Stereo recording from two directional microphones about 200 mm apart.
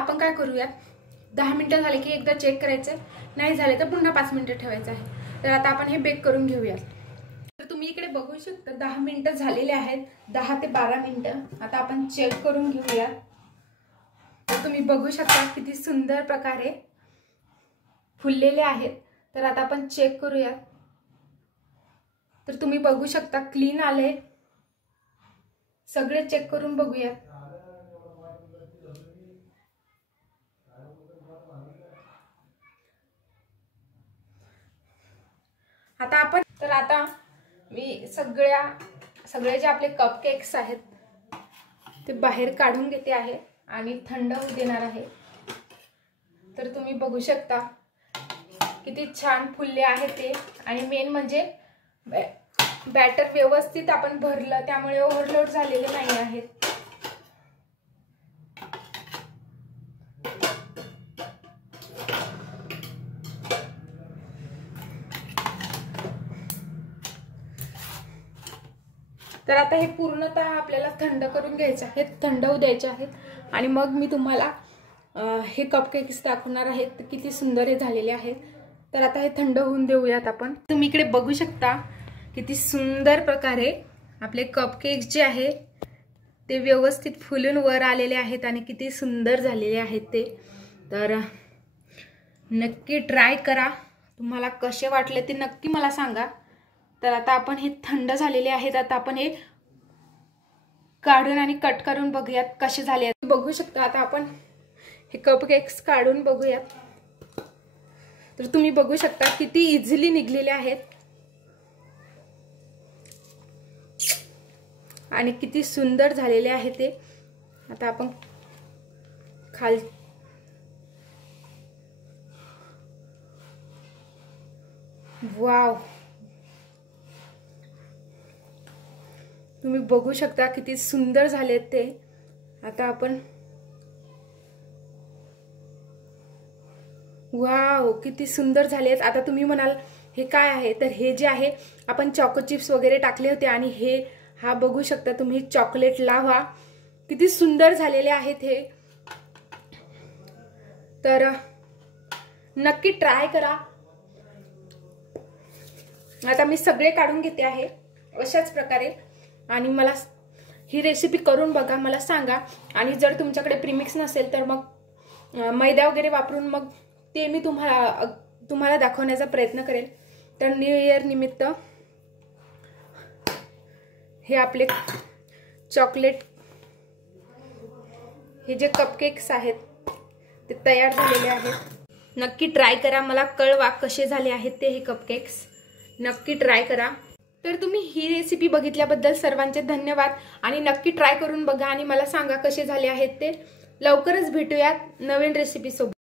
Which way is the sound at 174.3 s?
40° right (ahead or behind).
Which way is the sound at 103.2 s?
15° right (ahead or behind).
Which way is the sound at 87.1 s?
Centre (ahead or behind).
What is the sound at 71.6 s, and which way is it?
A woman's voice, 40° right (ahead or behind).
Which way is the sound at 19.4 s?
35° right (ahead or behind).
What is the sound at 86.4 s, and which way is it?
A woman's voice, centre (ahead or behind).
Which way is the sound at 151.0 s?
45° right (ahead or behind).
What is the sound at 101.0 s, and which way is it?
A woman's voice, 5° right (ahead or behind).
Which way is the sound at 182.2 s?
Centre (ahead or behind).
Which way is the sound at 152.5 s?
50° right (ahead or behind).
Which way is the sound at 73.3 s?
5° right (ahead or behind).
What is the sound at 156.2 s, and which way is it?
A woman's voice, 45° right (ahead or behind).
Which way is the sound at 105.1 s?
50° right (ahead or behind).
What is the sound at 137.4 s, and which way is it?
A woman's voice, 40° right (ahead or behind).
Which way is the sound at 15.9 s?
45° right (ahead or behind).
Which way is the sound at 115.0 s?
40° right (ahead or behind).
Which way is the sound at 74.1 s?
25° right (ahead or behind).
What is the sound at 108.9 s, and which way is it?
Speech, 40° right (ahead or behind).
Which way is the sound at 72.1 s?
25° right (ahead or behind).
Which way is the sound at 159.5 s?
35° right (ahead or behind).